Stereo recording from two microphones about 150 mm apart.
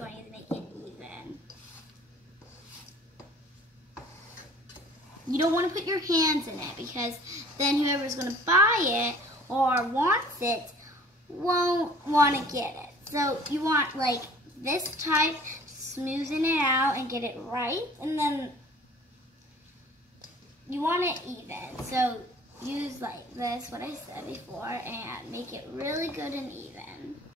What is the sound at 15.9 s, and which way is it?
A woman's voice, 15° right (ahead or behind).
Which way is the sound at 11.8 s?
20° right (ahead or behind).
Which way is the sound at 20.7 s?
15° right (ahead or behind).